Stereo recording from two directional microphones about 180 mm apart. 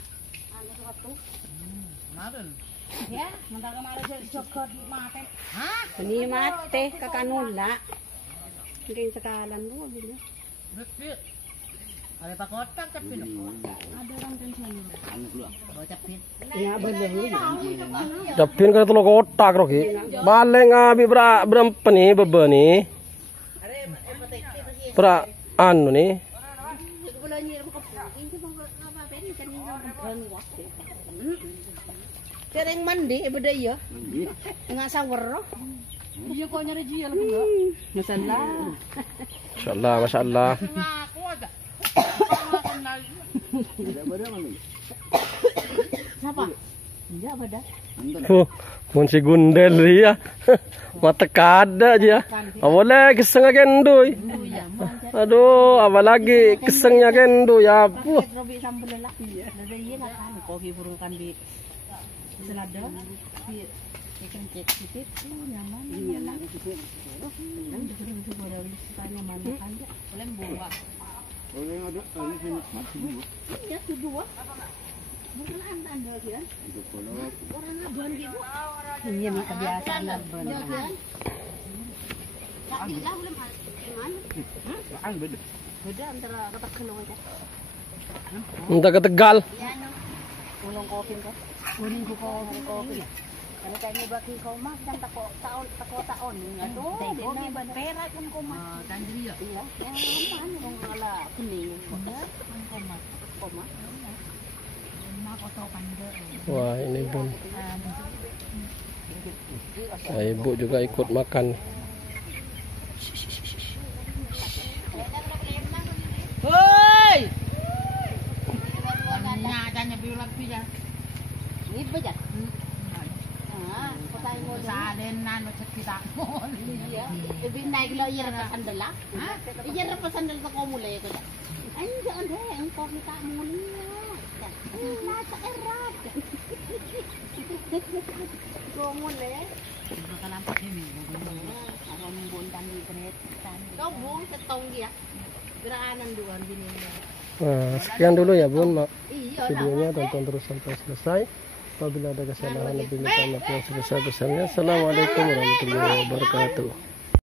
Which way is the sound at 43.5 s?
25° right (ahead or behind).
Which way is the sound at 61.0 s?
40° right (ahead or behind).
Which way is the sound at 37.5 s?
45° right (ahead or behind).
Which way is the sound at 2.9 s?
5° left (ahead or behind).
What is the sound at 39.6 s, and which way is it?
Speech, 5° left (ahead or behind).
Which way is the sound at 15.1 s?
10° right (ahead or behind).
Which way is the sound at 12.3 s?
15° left (ahead or behind).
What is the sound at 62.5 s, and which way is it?
Speech, 40° right (ahead or behind).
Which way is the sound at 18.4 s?
10° left (ahead or behind).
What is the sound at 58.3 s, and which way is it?
Speech, 40° right (ahead or behind).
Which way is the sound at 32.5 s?
30° right (ahead or behind).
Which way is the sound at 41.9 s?
20° right (ahead or behind).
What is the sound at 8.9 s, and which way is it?
Speech, 45° right (ahead or behind).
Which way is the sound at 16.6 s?
40° right (ahead or behind).